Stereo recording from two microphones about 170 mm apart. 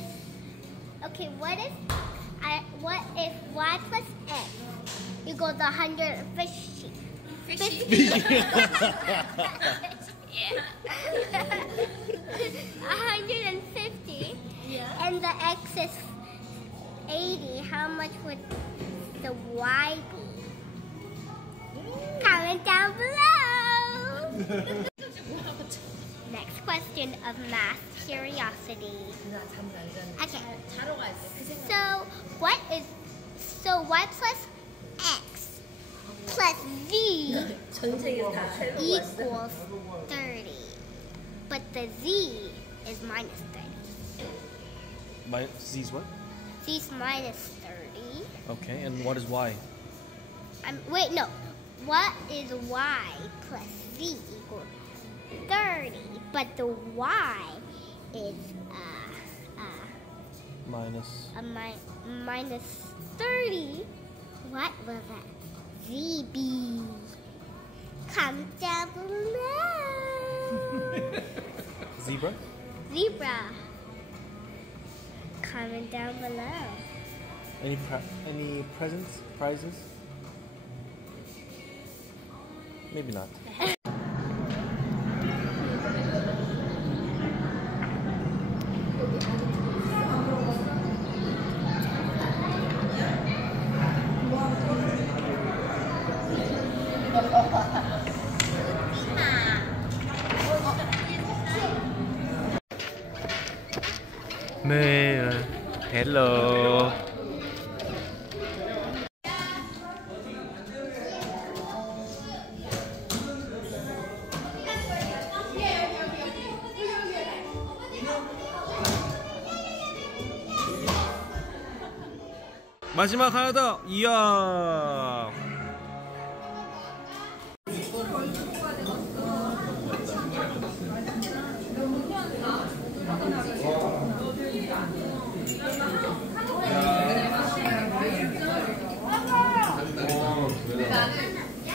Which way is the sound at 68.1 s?
Centre (ahead or behind).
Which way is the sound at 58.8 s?
5° right (ahead or behind).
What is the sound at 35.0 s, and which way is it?
Babbling, 5° right (ahead or behind).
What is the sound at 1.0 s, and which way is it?
A child's voice, 15° right (ahead or behind).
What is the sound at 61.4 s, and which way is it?
A child's voice, 5° right (ahead or behind).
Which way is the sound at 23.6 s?
15° right (ahead or behind).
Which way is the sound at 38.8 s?
Centre (ahead or behind).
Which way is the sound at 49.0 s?
30° left (ahead or behind).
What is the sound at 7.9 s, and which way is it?
Speech, 35° left (ahead or behind).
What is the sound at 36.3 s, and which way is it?
A child's voice, 5° left (ahead or behind).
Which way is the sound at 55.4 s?
5° left (ahead or behind).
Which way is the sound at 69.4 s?
Centre (ahead or behind).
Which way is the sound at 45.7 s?
25° left (ahead or behind).